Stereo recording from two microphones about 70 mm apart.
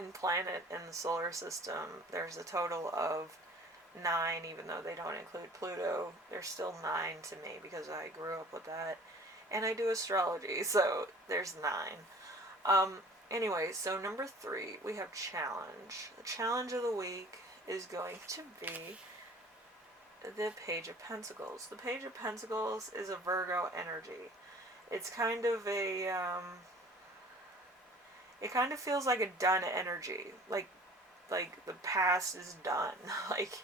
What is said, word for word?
planet in the solar system. There's a total of nine, even though they don't include Pluto. There's still nine to me because I grew up with that. And I do astrology, so there's nine. Um, anyway, so number three, we have challenge. The challenge of the week is going to be the Page of Pentacles. The Page of Pentacles is a Virgo energy. It's kind of a, um, it kind of feels like a done energy. Like, like the past is done. Like,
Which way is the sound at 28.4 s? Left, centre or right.
Right.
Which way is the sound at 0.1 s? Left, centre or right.
Right.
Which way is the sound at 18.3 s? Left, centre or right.
Right.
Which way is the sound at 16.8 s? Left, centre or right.
Right.